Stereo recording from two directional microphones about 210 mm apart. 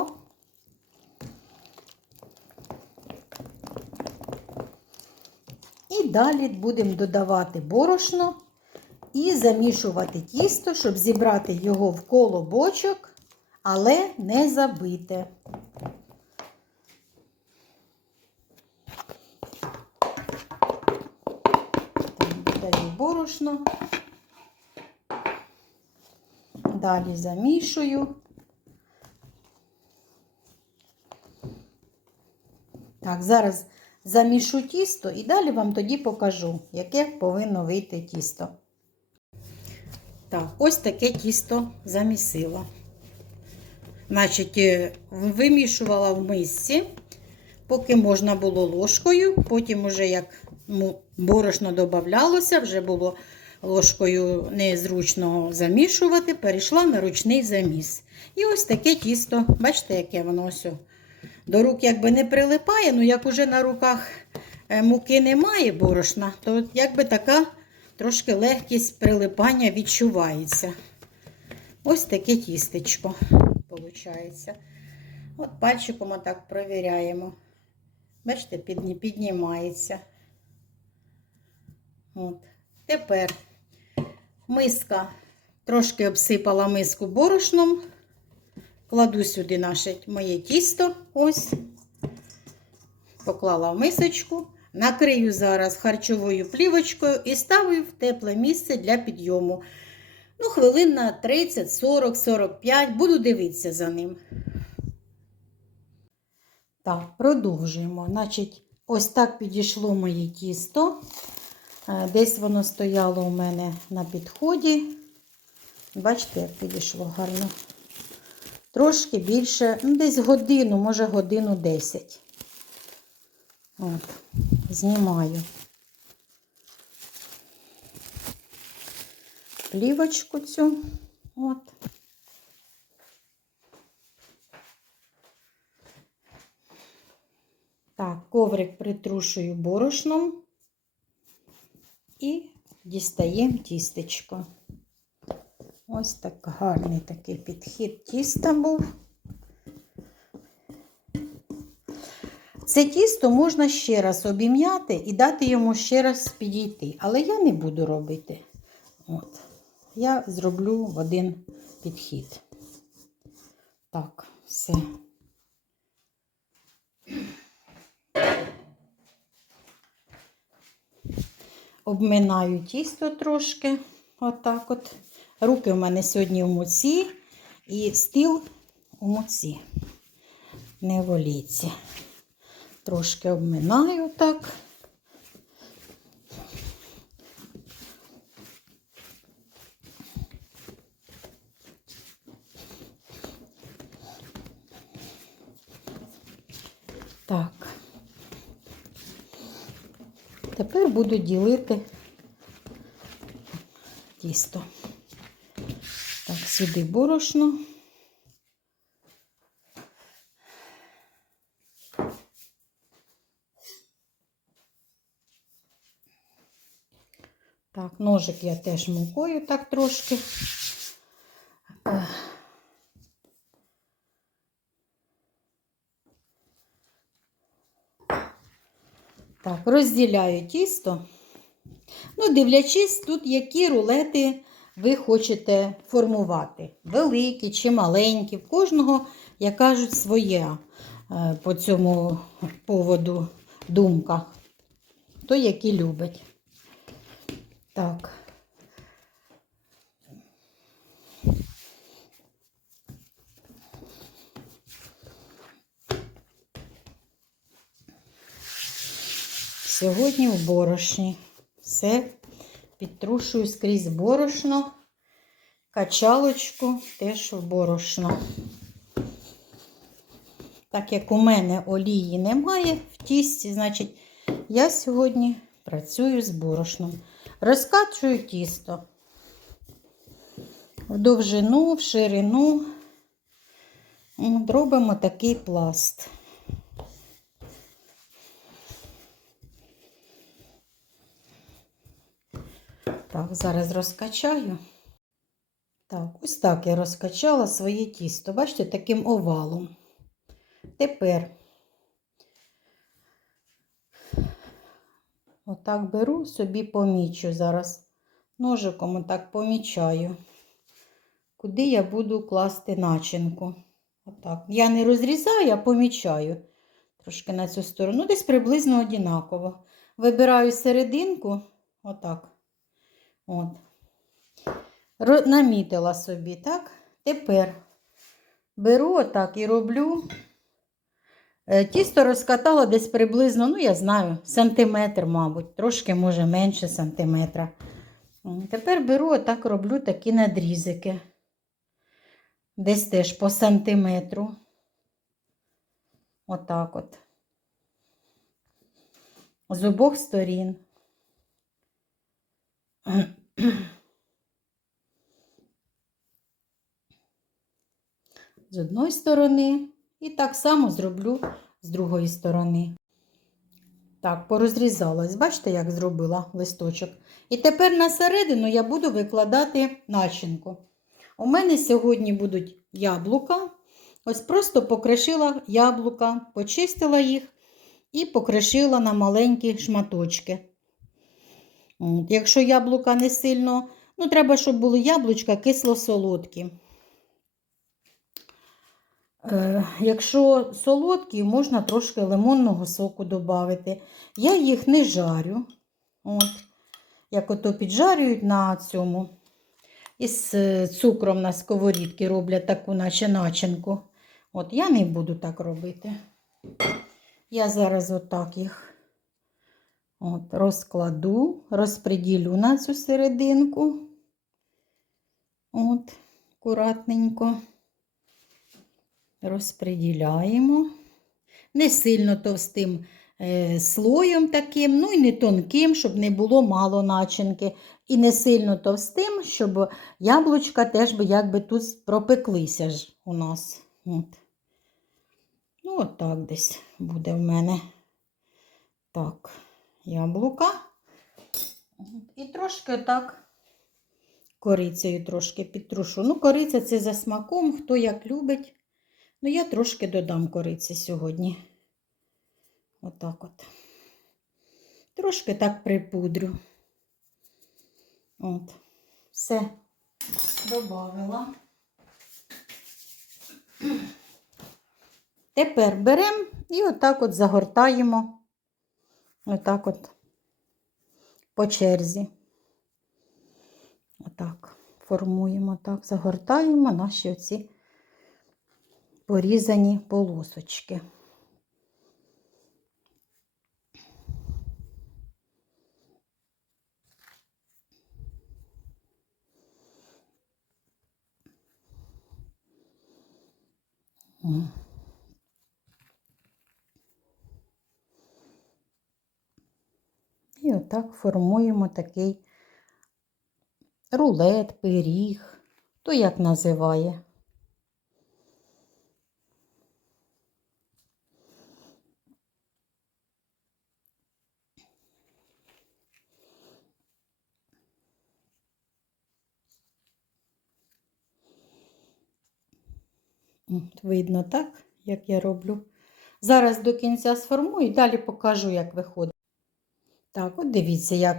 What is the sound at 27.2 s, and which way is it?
A woman's voice, 25° left (ahead or behind).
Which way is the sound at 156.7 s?
35° left (ahead or behind).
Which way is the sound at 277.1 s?
20° left (ahead or behind).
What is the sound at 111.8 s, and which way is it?
A woman's voice, 40° left (ahead or behind).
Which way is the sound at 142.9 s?
30° left (ahead or behind).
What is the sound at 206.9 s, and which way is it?
Speech, 30° left (ahead or behind).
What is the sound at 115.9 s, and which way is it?
Speech, 15° left (ahead or behind).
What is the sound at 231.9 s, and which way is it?
A woman's voice, 35° left (ahead or behind).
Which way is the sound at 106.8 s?
25° left (ahead or behind).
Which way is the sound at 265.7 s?
20° left (ahead or behind).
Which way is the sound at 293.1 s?
10° left (ahead or behind).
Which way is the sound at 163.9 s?
30° left (ahead or behind).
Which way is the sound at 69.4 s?
50° left (ahead or behind).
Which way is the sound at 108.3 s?
5° left (ahead or behind).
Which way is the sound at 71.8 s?
50° left (ahead or behind).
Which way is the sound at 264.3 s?
15° right (ahead or behind).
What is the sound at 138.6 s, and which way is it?
Speech, 35° left (ahead or behind).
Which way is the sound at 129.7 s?
15° left (ahead or behind).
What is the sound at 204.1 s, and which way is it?
Speech, 25° left (ahead or behind).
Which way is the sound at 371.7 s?
35° left (ahead or behind).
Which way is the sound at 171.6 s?
30° left (ahead or behind).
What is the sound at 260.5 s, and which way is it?
Speech, 25° left (ahead or behind).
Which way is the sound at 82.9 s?
50° left (ahead or behind).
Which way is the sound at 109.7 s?
30° left (ahead or behind).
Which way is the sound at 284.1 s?
35° left (ahead or behind).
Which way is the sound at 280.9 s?
20° left (ahead or behind).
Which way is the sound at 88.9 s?
50° left (ahead or behind).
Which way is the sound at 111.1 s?
15° left (ahead or behind).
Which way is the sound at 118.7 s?
20° left (ahead or behind).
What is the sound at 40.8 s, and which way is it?
Speech, 50° left (ahead or behind).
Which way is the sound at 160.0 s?
30° left (ahead or behind).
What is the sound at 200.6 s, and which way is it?
Speech, 25° left (ahead or behind).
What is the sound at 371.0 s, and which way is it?
A woman's voice, 15° left (ahead or behind).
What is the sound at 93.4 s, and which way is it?
Speech, 45° left (ahead or behind).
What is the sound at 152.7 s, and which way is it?
A woman's voice, centre (ahead or behind).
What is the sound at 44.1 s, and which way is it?
Speech, 50° left (ahead or behind).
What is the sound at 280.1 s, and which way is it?
Wheeze, 10° left (ahead or behind).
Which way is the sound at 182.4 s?
25° left (ahead or behind).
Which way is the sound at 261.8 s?
25° left (ahead or behind).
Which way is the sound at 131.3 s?
25° left (ahead or behind).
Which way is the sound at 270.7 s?
30° left (ahead or behind).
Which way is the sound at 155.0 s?
15° left (ahead or behind).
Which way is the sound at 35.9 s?
20° left (ahead or behind).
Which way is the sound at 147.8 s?
10° left (ahead or behind).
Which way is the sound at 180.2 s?
25° left (ahead or behind).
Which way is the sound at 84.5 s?
45° left (ahead or behind).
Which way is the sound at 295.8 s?
30° left (ahead or behind).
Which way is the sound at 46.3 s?
50° left (ahead or behind).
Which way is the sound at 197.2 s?
25° left (ahead or behind).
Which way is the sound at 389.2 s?
10° left (ahead or behind).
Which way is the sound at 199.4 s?
20° left (ahead or behind).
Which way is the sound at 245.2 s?
25° left (ahead or behind).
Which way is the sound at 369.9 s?
30° left (ahead or behind).